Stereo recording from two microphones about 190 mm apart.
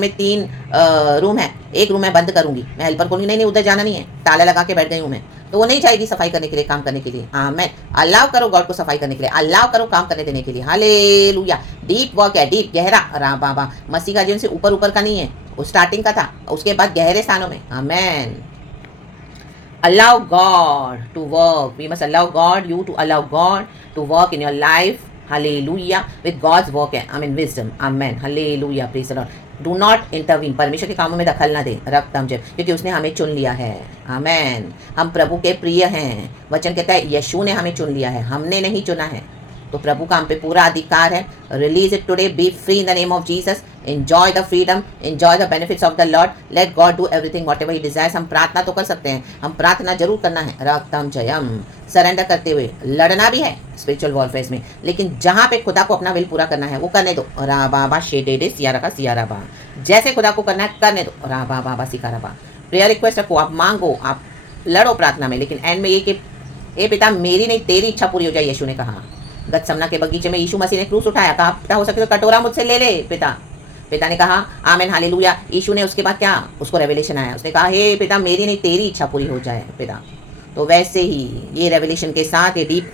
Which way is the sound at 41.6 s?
15° left (ahead or behind).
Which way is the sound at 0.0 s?
15° left (ahead or behind).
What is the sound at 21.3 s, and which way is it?
Speech, 5° left (ahead or behind).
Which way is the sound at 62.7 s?
10° left (ahead or behind).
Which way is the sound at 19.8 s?
10° left (ahead or behind).